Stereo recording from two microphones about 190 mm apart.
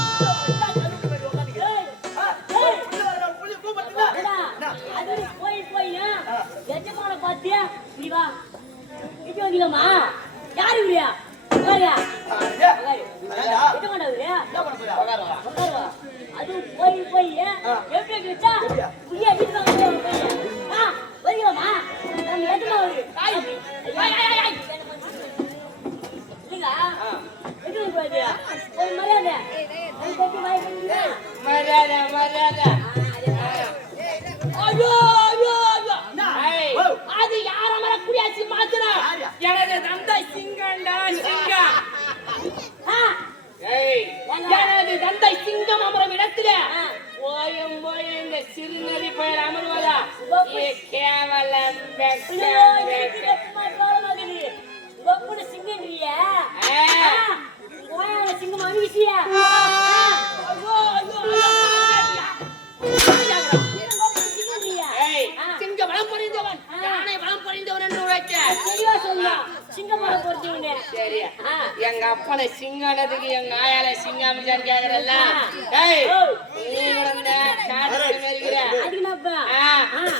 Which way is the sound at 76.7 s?
35° left (ahead or behind).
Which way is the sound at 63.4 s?
5° right (ahead or behind).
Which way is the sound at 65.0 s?
Centre (ahead or behind).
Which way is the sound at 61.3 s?
5° right (ahead or behind).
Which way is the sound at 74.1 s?
30° left (ahead or behind).